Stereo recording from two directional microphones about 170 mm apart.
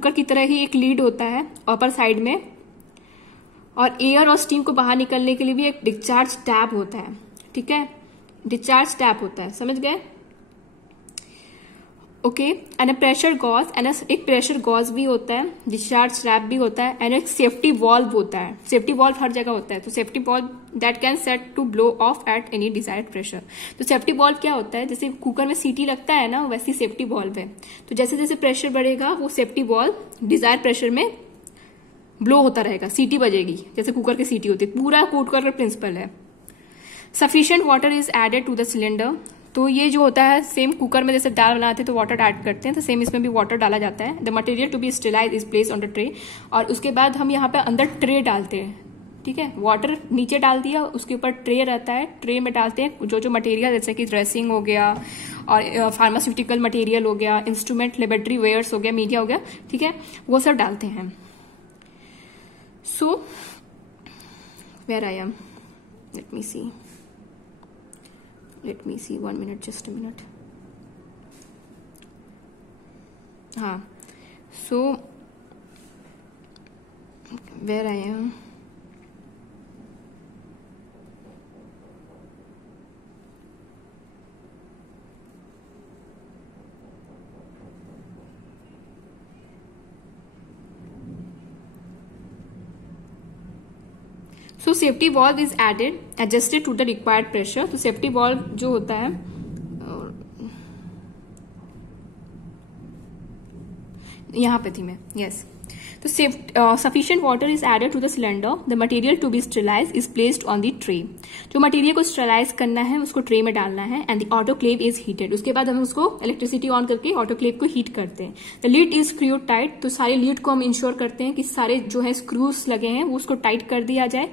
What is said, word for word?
Cooker की तरह ही एक लीड होता है अपर साइड में, और एयर और स्टीम को बाहर निकलने के लिए भी एक डिस्चार्ज टैप होता है। ठीक है, डिस्चार्ज टैप होता है, समझ गए? Okay, and a pressure gauge, and एक प्रेशर गॉज भी होता है, डिस्चार्ज टैप भी होता है, एंड एक सेफ्टी वॉल्व होता है। सेफ्टी वॉल्व हर जगह होता है, तो safety valve that can set to blow of at any desired pressure. तो सेफ्टी वॉल्व क्या होता है? जैसे कुकर में सीटी लगता है ना, वैसी सेफ्टी वॉल्व है। तो जैसे जैसे प्रेशर बढ़ेगा वो सेफ्टी वॉल्व डिजायर्ड प्रेशर में ब्लो होता रहेगा, सीटी बजेगी जैसे कुकर की सीटी होती है। पूरा कुकर का प्रिंसिपल है। Sufficient water is added to the cylinder. तो ये जो होता है सेम कुकर में जैसे दाल बनाते हैं तो वाटर ऐड करते हैं, तो सेम इसमें भी वाटर डाला जाता है। The material to be sterilise is place on the tray, और उसके बाद हम यहाँ पे अंदर ट्रे डालते हैं। ठीक है, वाटर नीचे डाल दिया, उसके ऊपर ट्रे रहता है, ट्रे में डालते हैं जो जो मटेरियल, जैसे कि ड्रेसिंग हो गया और फार्मास्यूटिकल मटेरियल हो गया, इंस्ट्रूमेंट लेबोरेटरी वेयर्स हो गया, मीडिया हो गया, ठीक है, वो सब डालते हैं। So where I am, let me C Let me see one minute, just a minute. हाँ, so where I am. So safety valve is added, adjusted to the required pressure. तो safety valve जो होता है, यहाँ पे थी मैं, yes. तो sufficient water is added to the cylinder. The material to be sterilized is placed on the tray. जो मटेरियल को स्टेरिलाइज करना है उसको ट्रे में डालना है, and the autoclave is heated. उसके बाद हम उसको इलेक्ट्रिसिटी ऑन करके ऑटोक्लेव को हीट करते हैं. The lead is screw tight. तो सारे लीड को हम इंश्योर करते हैं कि सारे जो है स्क्रूज लगे हैं वो उसको टाइट कर दिया जाए.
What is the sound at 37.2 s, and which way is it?
A woman's voice, 45° left (ahead or behind).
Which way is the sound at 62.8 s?
40° left (ahead or behind).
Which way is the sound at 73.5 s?
40° left (ahead or behind).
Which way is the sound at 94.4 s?
45° left (ahead or behind).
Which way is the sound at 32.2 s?
45° left (ahead or behind).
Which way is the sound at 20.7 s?
50° left (ahead or behind).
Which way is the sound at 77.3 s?
50° left (ahead or behind).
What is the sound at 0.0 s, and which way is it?
A woman's voice, 45° left (ahead or behind).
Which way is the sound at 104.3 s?
45° left (ahead or behind).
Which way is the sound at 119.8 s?
25° left (ahead or behind).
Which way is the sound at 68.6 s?
45° left (ahead or behind).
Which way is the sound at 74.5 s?
50° left (ahead or behind).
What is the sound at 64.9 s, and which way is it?
A woman's voice, 50° left (ahead or behind).